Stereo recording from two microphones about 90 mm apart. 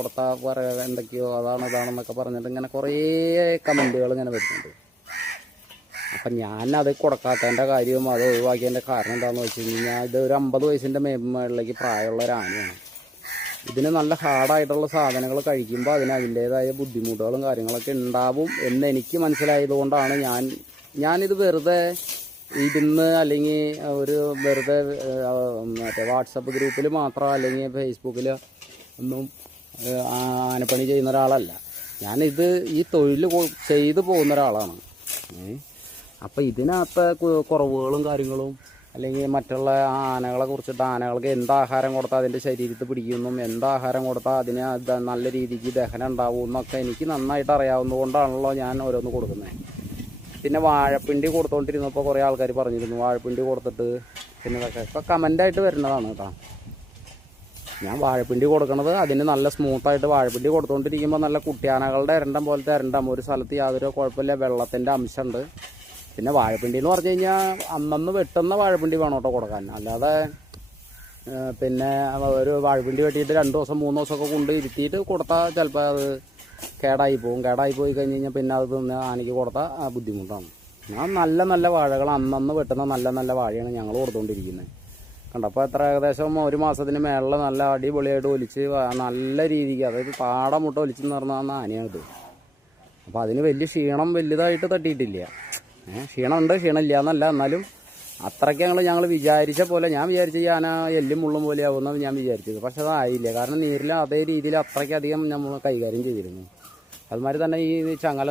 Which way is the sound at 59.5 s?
55° right (ahead or behind).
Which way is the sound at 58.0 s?
30° right (ahead or behind).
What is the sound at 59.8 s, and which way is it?
Speech, 35° right (ahead or behind).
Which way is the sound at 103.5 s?
40° right (ahead or behind).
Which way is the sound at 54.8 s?
25° right (ahead or behind).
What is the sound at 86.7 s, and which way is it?
Speech, 30° right (ahead or behind).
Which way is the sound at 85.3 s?
25° right (ahead or behind).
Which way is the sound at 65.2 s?
35° right (ahead or behind).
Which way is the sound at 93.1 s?
25° right (ahead or behind).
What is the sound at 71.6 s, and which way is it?
Speech, 35° right (ahead or behind).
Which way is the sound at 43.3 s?
15° right (ahead or behind).